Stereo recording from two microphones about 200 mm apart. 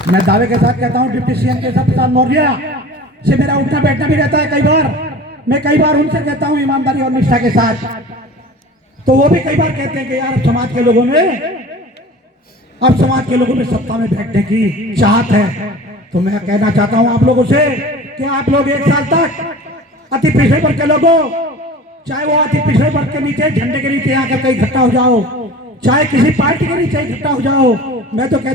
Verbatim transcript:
मैं दावे के साथ कहता हूँ डिप्टी सीएम के साथ मौर्य से मेरा उठना बैठना भी रहता है। कई बार मैं कई बार उनसे कहता हूँ ईमानदारी और निष्ठा के साथ, तो वो भी कई बार कहते हैं कि यार समाज के लोगों में अब समाज के लोगों में सत्ता में बैठने की चाहत है। तो मैं कहना चाहता हूं आप लोगों से कि आप लोग एक साल तक अति पिछड़े वर्ग के लोगों, चाहे वो अति पिछड़े वर्ग के नीचे झंडे के नीचे आकर कहीं इकट्ठा हो जाओ, चाहे किसी पार्टी के नीचे इकट्ठा हो जाओ, मैं तो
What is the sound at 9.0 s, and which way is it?
A man's voice, 45° right (ahead or behind).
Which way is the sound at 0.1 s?
50° right (ahead or behind).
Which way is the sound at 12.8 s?
50° right (ahead or behind).